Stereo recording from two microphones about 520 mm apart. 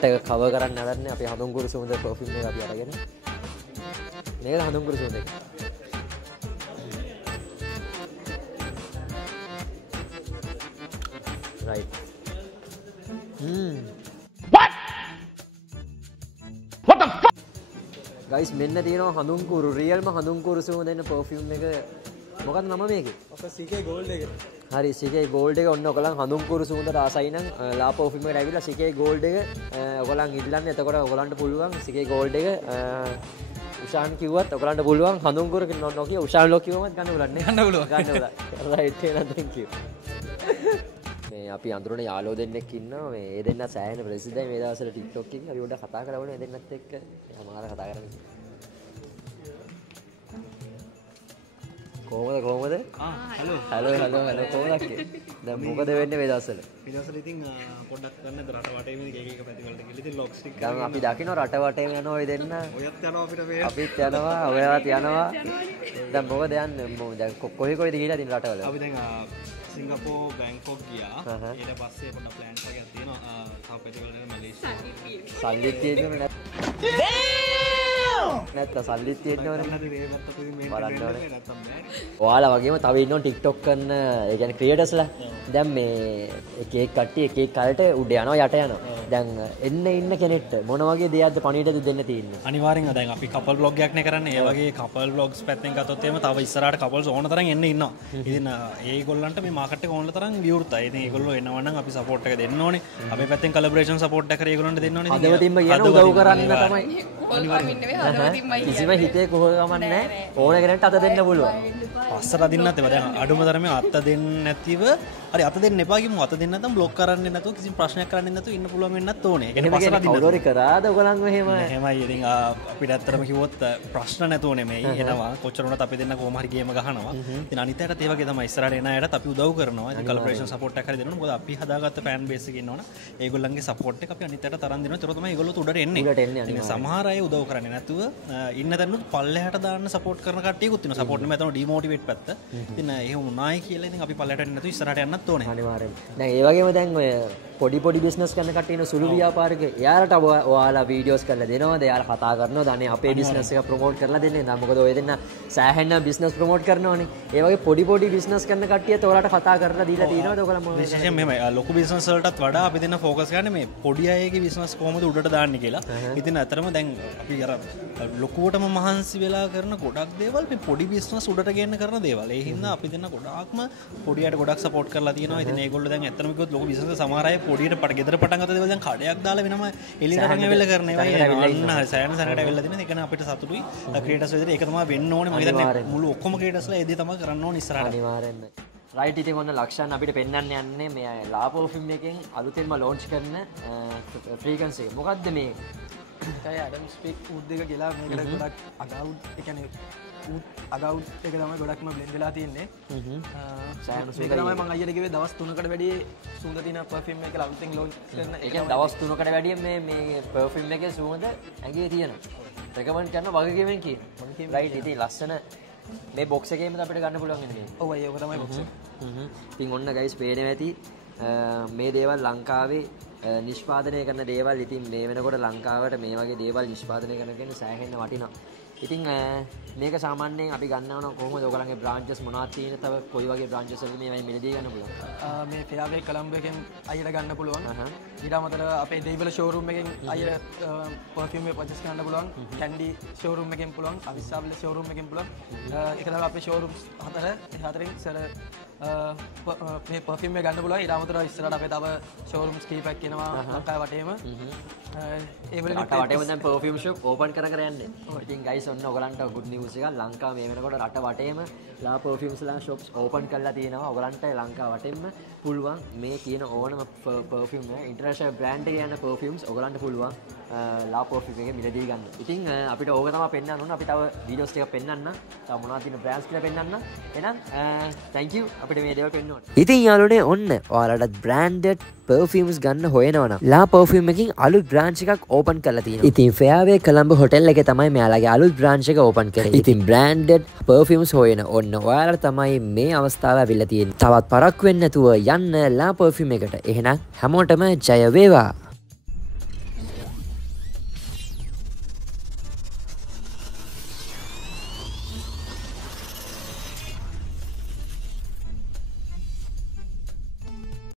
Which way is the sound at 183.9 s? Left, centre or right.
Left.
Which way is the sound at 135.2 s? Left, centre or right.
Left.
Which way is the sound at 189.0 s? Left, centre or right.
Right.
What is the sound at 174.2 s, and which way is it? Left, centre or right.
Speech, left.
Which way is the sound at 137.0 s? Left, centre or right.
Left.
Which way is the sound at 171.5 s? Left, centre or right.
Left.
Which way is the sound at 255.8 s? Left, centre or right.
Right.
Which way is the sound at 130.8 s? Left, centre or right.
Left.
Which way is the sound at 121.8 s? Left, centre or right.
Left.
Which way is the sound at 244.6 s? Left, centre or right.
Left.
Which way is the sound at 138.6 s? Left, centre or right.
Left.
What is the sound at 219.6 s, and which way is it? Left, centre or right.
Speech, right.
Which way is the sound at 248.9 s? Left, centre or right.
Left.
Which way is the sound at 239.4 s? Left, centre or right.
Left.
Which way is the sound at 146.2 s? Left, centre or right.
Centre.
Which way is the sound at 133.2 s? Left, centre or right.
Left.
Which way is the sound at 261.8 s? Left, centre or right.
Right.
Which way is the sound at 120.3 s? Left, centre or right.
Centre.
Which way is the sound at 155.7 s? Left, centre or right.
Right.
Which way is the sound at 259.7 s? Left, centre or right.
Right.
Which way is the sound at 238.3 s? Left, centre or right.
Left.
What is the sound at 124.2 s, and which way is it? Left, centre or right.
A man's voice, left.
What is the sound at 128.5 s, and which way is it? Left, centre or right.
A man's voice, left.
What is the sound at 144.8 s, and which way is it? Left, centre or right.
Speech, left.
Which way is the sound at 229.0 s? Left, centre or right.
Right.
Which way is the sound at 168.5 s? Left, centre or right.
Left.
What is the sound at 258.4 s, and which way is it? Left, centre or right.
Speech, right.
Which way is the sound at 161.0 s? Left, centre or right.
Left.